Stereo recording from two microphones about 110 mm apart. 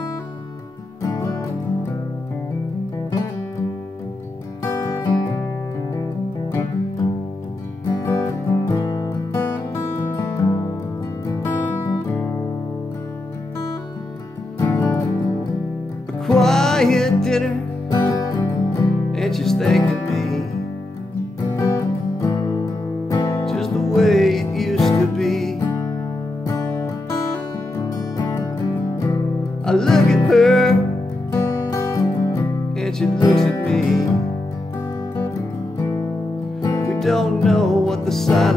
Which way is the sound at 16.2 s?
5° left (ahead or behind).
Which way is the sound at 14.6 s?
25° left (ahead or behind).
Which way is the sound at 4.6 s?
30° left (ahead or behind).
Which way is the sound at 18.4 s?
25° left (ahead or behind).